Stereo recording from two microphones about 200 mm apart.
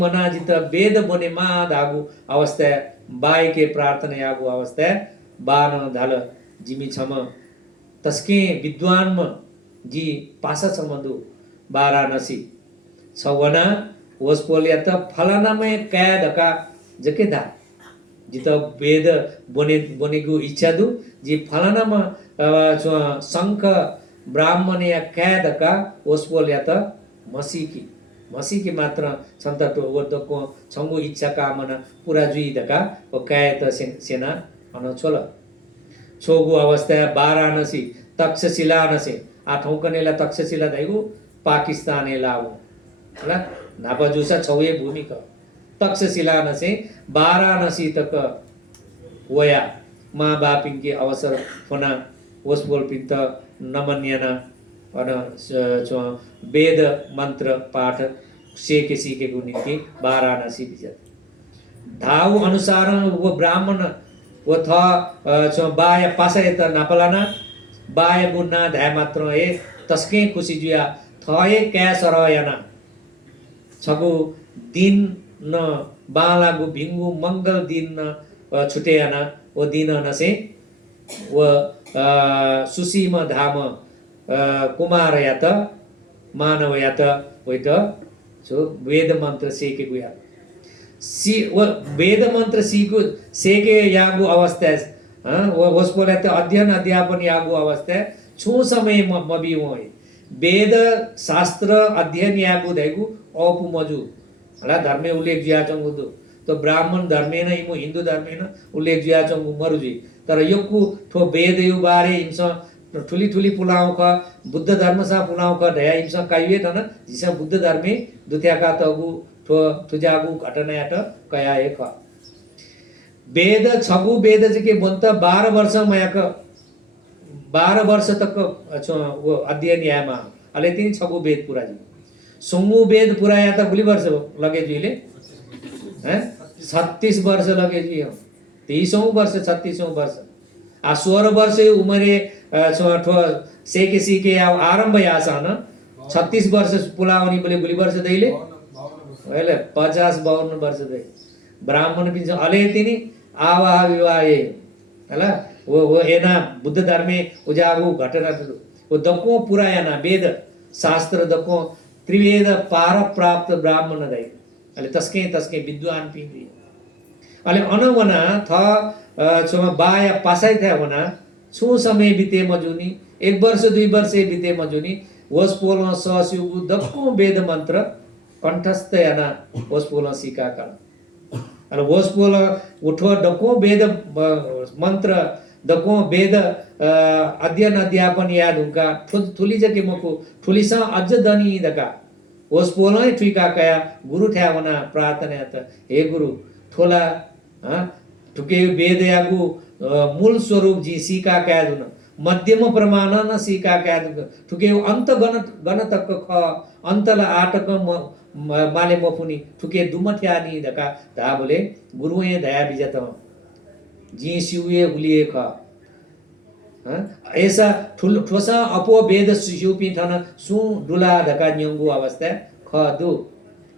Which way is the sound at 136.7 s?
40° right (ahead or behind).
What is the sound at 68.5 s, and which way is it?
Speech, 40° right (ahead or behind).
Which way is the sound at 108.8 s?
40° right (ahead or behind).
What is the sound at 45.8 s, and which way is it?
Speech, 40° right (ahead or behind).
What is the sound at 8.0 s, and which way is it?
Speech, 40° right (ahead or behind).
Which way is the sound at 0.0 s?
40° right (ahead or behind).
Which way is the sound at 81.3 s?
40° right (ahead or behind).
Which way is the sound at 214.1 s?
40° right (ahead or behind).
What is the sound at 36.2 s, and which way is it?
Speech, 40° right (ahead or behind).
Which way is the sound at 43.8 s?
40° right (ahead or behind).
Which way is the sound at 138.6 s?
40° right (ahead or behind).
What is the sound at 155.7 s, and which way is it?
A man's voice, 40° right (ahead or behind).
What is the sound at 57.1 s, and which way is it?
Speech, 40° right (ahead or behind).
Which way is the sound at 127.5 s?
40° right (ahead or behind).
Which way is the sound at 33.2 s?
40° right (ahead or behind).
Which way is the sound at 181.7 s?
40° right (ahead or behind).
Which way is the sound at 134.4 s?
40° right (ahead or behind).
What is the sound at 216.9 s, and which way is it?
Speech, 40° right (ahead or behind).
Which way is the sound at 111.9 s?
40° right (ahead or behind).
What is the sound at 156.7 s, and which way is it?
Speech, 40° right (ahead or behind).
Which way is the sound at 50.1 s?
40° right (ahead or behind).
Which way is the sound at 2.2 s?
40° right (ahead or behind).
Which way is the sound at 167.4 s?
40° right (ahead or behind).